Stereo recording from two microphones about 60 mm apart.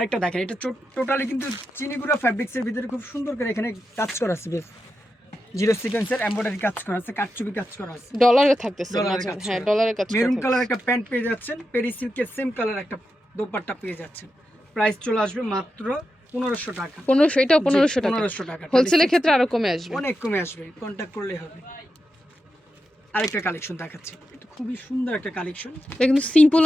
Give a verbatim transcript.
একটা দেখেন, এটা টোটালি কিন্তু চিনিগুড়া ফ্যাব্রিক্সের ভিতরে খুব সুন্দর করে এখানে কাজ করা আছে, বেশ জিরো সিকোয়েন্সের এমব্রয়ডারি কাজ করা আছে, কাটচুপি কাজ করা আছে, ডলারে থাকতেছে মাঝে, হ্যাঁ ডলারে কাজ করা। মেরুন কালার একটা প্যান্ট পেয়ে যাচ্ছেন, পেরি সিল্কের সেম কালার একটা দোপাট্টা পেয়ে যাচ্ছেন। প্রাইস চলে আসবে মাত্র পনেরোশো টাকা। পনেরোশো, এটাও পনেরোশো টাকা। পনেরোশো টাকা হোলসেলের ক্ষেত্রে আরো কমে আসবে, অনেক কমে আসবে, কন্টাক্ট করলেই হবে। আরেকটা কালেকশন দেখাচ্ছি, এটা খুবই সুন্দর একটা কালেকশন, এটা কিন্তু সিম্পল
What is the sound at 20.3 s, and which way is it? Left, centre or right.
Speech, left.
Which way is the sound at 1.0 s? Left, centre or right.
Left.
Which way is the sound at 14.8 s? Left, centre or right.
Centre.